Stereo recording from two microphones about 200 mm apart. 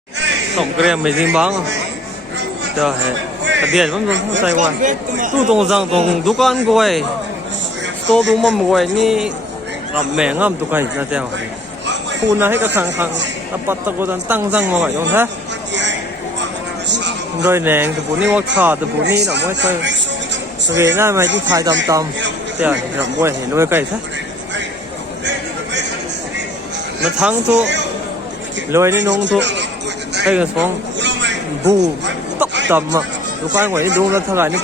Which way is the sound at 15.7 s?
65° right (ahead or behind).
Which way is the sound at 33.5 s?
10° right (ahead or behind).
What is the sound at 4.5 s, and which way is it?
Speech, 40° right (ahead or behind).